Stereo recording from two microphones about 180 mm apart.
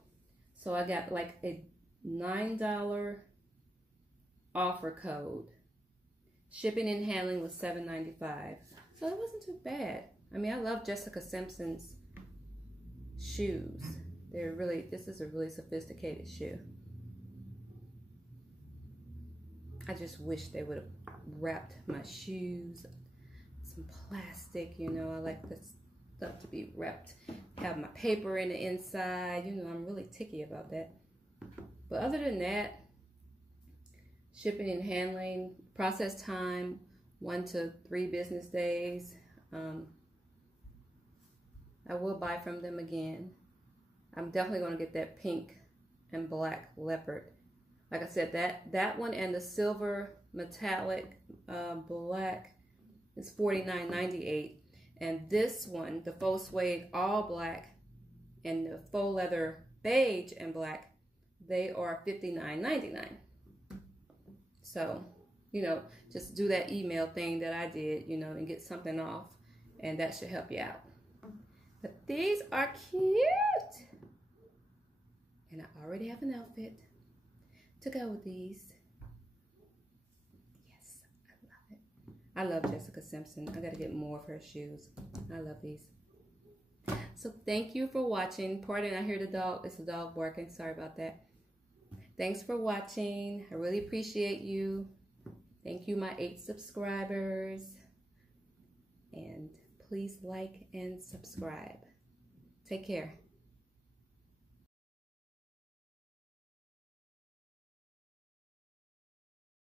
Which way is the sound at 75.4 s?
Centre (ahead or behind).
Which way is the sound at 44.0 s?
Centre (ahead or behind).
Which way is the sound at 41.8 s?
Centre (ahead or behind).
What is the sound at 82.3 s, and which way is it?
Speech, centre (ahead or behind).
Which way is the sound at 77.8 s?
Centre (ahead or behind).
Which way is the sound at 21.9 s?
Centre (ahead or behind).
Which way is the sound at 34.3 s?
5° right (ahead or behind).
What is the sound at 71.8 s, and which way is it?
Speech, centre (ahead or behind).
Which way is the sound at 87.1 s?
Centre (ahead or behind).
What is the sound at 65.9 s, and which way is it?
Speech, centre (ahead or behind).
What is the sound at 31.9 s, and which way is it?
A woman's voice, centre (ahead or behind).